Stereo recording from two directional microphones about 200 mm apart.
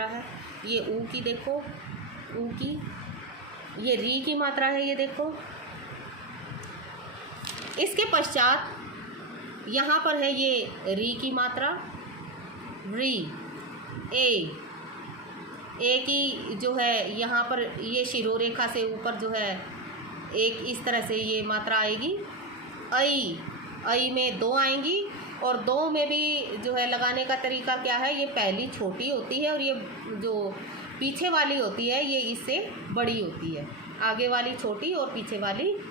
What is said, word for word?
है, ये ऊ की देखो, ऊ की, ये री की मात्रा है, ये देखो। इसके पश्चात यहाँ पर है ये री की मात्रा, री, ए, ए की जो है यहाँ पर ये शिरोरेखा से ऊपर जो है एक इस तरह से ये मात्रा आएगी। ऐ, ऐ में दो आएंगी और दो में भी जो है लगाने का तरीका क्या है, ये पहली छोटी होती है और ये जो पीछे वाली होती है ये इससे बड़ी होती है। आगे वाली छोटी और पीछे वाली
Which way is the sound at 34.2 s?
45° right (ahead or behind).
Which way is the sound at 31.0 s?
50° right (ahead or behind).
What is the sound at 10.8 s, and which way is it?
A woman's voice, 45° right (ahead or behind).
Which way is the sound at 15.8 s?
45° right (ahead or behind).